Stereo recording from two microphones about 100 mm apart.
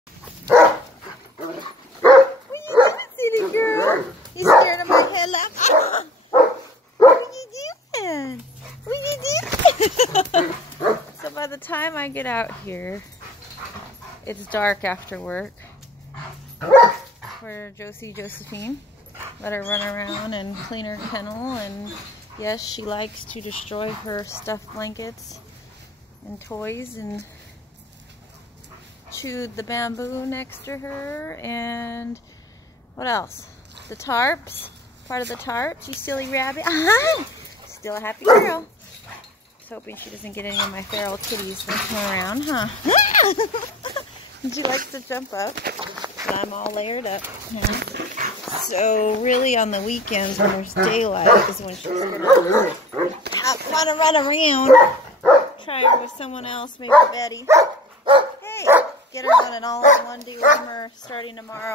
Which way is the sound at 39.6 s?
20° left (ahead or behind).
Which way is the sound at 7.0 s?
35° left (ahead or behind).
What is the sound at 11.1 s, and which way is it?
Speech, 30° left (ahead or behind).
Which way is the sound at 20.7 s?
45° left (ahead or behind).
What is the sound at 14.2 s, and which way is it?
A woman's voice, 20° left (ahead or behind).